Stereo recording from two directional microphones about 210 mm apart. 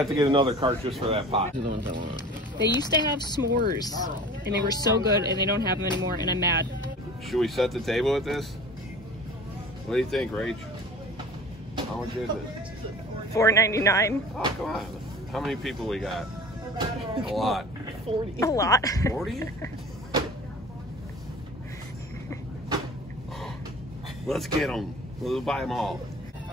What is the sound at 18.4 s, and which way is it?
A man's voice, 15° left (ahead or behind).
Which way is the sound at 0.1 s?
20° right (ahead or behind).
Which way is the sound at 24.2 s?
Centre (ahead or behind).